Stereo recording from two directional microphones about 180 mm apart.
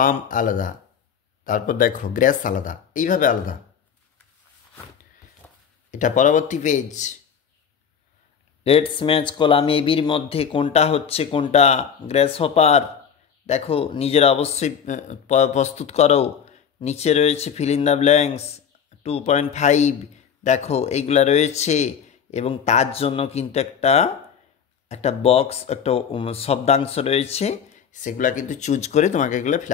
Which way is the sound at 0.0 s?
50° left (ahead or behind).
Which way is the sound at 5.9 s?
45° left (ahead or behind).